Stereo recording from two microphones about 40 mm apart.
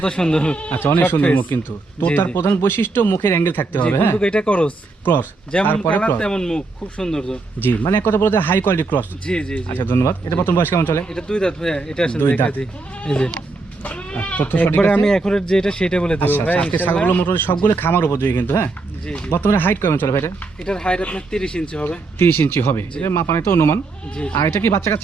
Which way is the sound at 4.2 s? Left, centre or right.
Left.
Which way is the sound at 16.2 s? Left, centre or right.
Left.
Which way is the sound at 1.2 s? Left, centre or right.
Left.